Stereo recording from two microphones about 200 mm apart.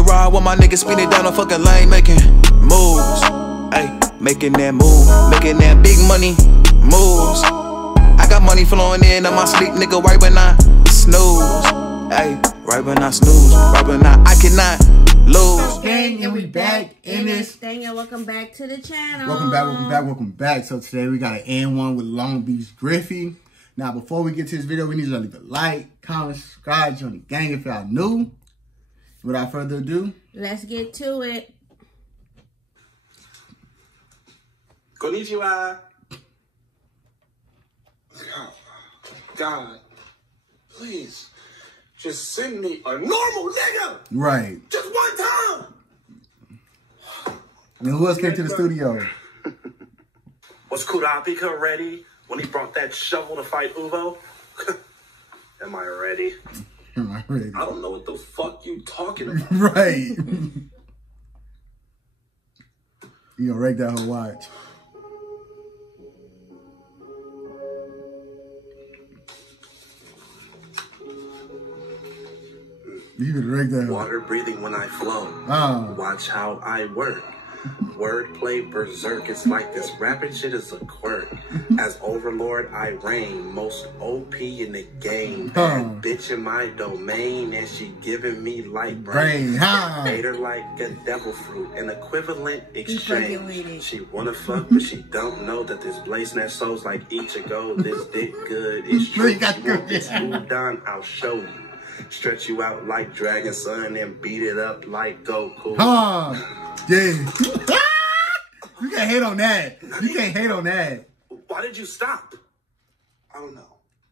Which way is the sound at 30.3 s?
15° left (ahead or behind).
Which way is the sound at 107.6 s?
10° right (ahead or behind).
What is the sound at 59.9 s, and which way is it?
Speech, 15° right (ahead or behind).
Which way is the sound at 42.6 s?
20° right (ahead or behind).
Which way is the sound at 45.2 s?
25° right (ahead or behind).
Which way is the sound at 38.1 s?
15° left (ahead or behind).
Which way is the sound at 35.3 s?
25° right (ahead or behind).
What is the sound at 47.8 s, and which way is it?
A man's voice, 5° right (ahead or behind).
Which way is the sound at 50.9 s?
15° right (ahead or behind).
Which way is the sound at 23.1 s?
5° right (ahead or behind).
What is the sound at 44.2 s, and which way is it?
Speech, centre (ahead or behind).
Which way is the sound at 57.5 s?
20° left (ahead or behind).